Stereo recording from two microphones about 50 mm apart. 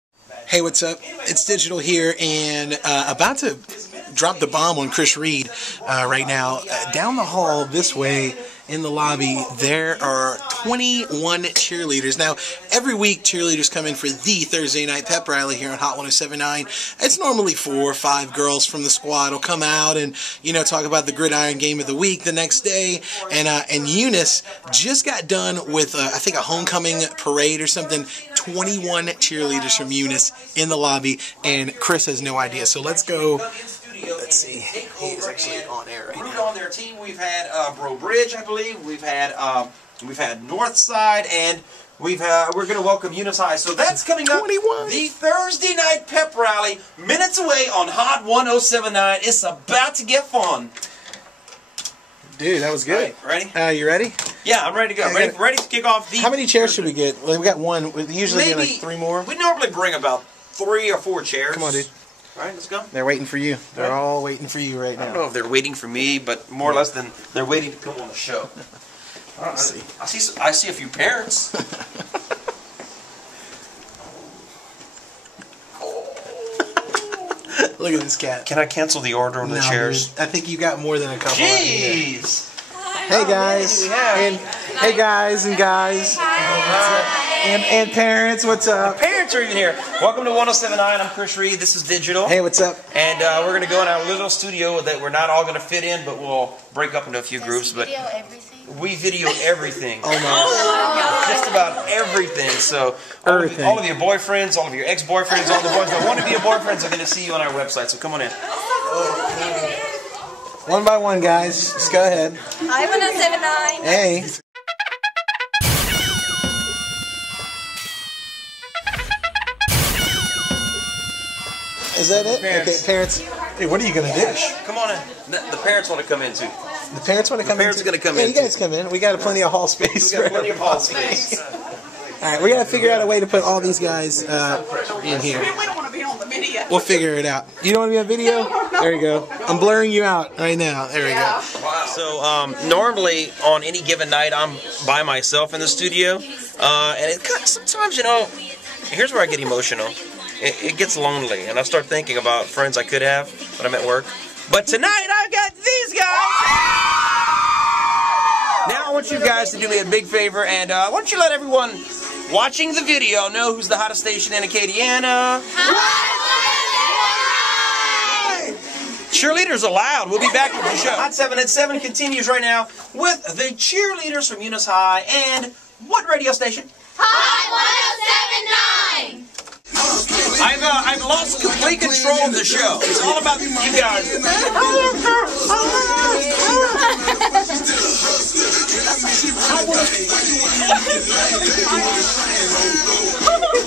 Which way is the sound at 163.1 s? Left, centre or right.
Centre.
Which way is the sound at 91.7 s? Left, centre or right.
Right.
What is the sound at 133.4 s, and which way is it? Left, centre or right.
A man's voice, right.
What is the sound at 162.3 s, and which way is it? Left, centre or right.
Speech, centre.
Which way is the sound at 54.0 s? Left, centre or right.
Right.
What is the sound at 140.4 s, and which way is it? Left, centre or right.
A man's voice, centre.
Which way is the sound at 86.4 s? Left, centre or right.
Right.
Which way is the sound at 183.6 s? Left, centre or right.
Left.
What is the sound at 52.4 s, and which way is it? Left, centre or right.
Speech, right.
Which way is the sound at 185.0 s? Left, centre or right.
Centre.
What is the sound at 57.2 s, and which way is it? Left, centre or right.
Speech, right.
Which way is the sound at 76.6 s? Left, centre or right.
Right.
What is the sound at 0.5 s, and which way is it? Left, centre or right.
Speech, centre.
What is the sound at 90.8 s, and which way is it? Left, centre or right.
A man's voice, left.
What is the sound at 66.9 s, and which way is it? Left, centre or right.
A man's voice, right.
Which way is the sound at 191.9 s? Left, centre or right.
Left.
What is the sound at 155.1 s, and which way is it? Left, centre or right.
A man's voice, right.